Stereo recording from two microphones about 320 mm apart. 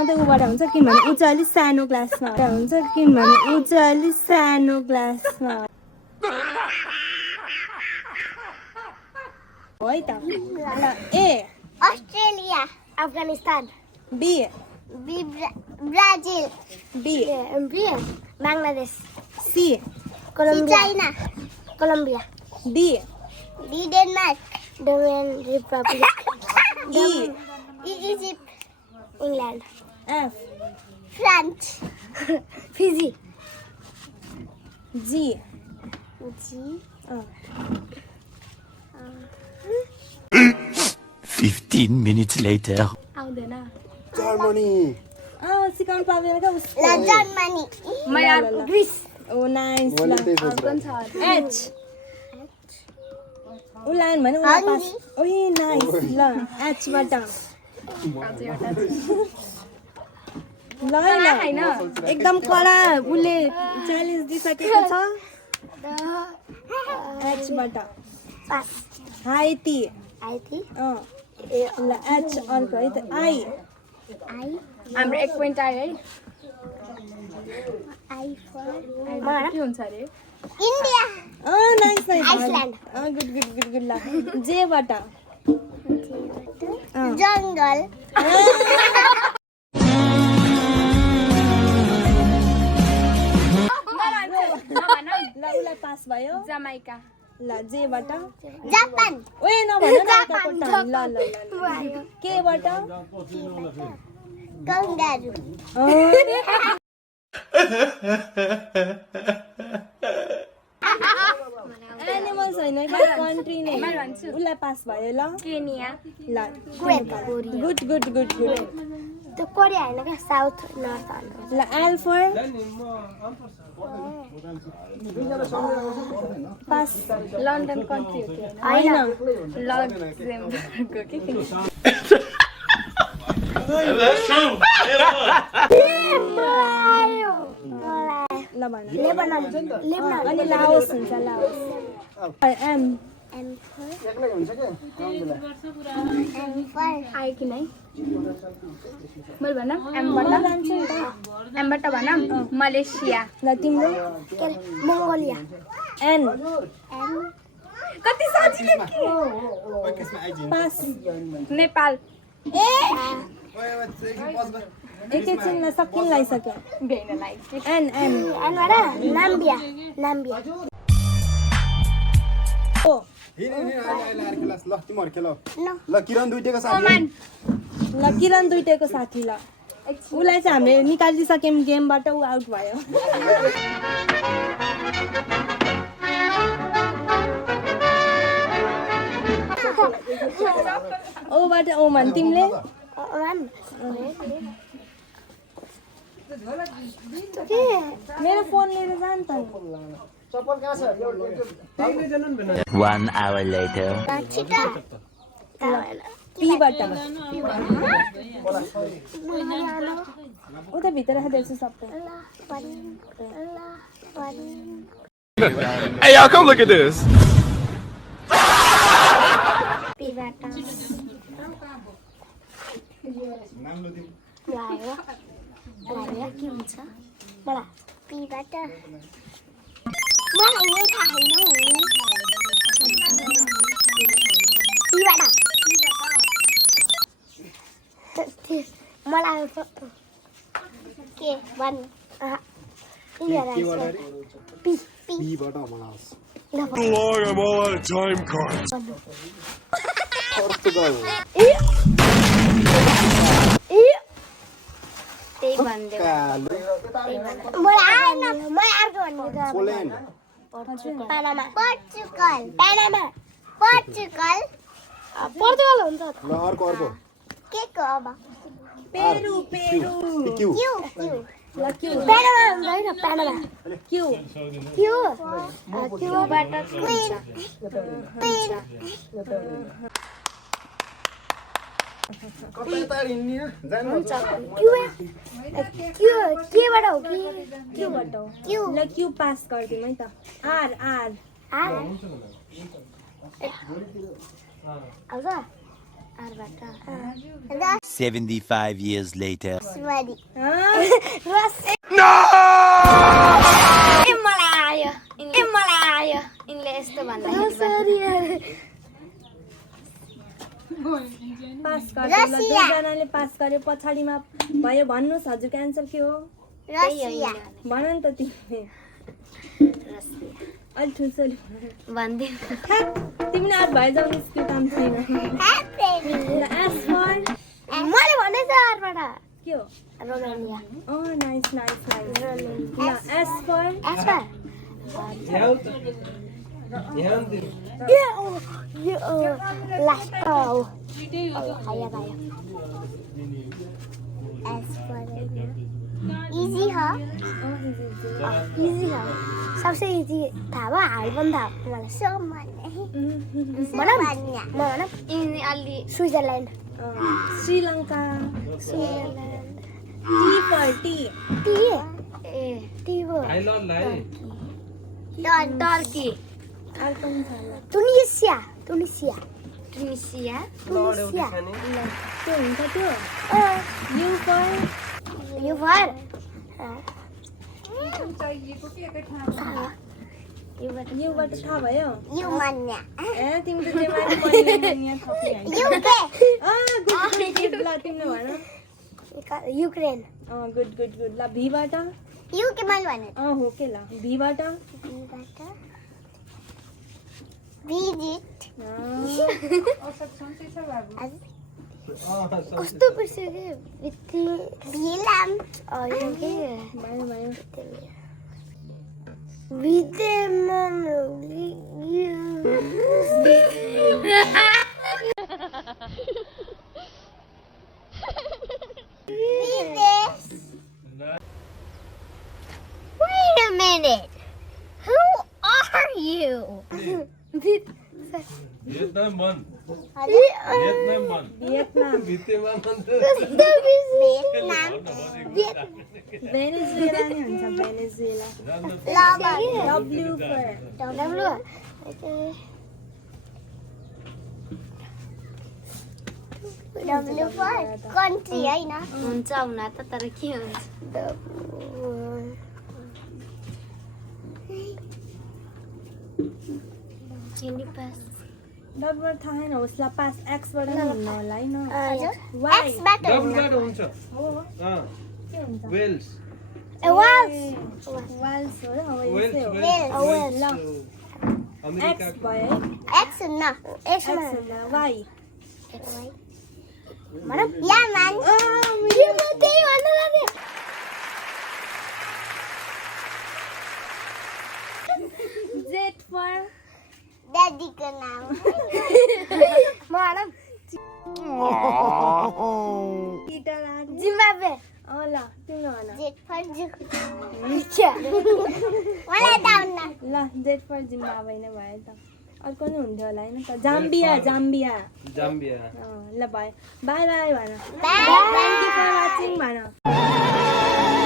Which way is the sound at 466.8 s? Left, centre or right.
Centre.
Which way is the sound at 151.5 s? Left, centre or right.
Centre.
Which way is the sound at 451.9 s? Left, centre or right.
Centre.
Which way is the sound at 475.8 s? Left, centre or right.
Centre.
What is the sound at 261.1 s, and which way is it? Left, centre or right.
A child's voice, centre.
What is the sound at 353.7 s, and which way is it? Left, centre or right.
A child's voice, centre.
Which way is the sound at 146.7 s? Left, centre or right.
Centre.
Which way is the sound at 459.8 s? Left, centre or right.
Left.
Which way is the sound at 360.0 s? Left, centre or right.
Left.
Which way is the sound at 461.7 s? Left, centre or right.
Centre.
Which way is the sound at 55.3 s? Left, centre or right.
Left.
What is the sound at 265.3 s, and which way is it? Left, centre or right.
A child's voice, centre.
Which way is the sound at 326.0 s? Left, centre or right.
Centre.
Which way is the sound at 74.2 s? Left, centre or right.
Centre.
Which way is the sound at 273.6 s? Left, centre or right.
Centre.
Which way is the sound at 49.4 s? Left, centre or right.
Centre.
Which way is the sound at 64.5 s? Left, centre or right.
Centre.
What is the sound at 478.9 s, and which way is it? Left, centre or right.
A child's voice, centre.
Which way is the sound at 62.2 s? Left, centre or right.
Centre.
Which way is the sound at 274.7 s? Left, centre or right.
Centre.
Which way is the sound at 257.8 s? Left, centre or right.
Centre.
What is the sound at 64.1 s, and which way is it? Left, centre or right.
Speech, centre.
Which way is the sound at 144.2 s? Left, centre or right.
Centre.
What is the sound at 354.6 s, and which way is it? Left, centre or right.
A child's voice, centre.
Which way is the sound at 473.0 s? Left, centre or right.
Centre.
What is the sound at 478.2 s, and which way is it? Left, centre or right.
Speech, left.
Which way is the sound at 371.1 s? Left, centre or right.
Centre.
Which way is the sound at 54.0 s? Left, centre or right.
Left.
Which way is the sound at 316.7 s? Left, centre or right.
Centre.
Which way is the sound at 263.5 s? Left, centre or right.
Centre.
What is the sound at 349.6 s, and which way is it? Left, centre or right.
A child's voice, centre.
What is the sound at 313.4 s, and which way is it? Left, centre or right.
Speech, left.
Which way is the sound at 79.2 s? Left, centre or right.
Centre.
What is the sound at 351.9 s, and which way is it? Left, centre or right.
A child's voice, centre.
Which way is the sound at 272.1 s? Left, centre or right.
Centre.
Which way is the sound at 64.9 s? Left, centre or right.
Centre.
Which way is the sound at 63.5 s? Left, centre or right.
Centre.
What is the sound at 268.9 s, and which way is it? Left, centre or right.
Speech, left.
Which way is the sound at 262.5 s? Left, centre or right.
Centre.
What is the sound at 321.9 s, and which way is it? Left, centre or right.
Speech, centre.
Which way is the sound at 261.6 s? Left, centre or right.
Centre.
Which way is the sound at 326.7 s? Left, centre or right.
Centre.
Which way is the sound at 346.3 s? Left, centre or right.
Centre.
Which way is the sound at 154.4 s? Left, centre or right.
Centre.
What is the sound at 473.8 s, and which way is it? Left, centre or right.
Speech, centre.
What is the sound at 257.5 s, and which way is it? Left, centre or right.
A child's voice, centre.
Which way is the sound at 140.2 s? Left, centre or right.
Centre.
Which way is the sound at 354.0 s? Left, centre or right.
Centre.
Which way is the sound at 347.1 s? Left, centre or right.
Left.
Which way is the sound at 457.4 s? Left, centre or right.
Centre.